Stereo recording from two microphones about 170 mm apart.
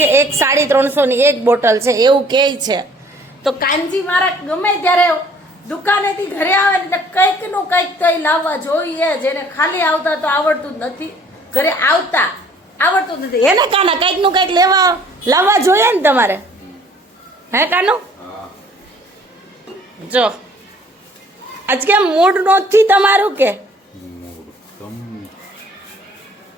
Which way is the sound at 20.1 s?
10° right (ahead or behind).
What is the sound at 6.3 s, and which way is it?
A woman's voice, 10° left (ahead or behind).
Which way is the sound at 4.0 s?
10° left (ahead or behind).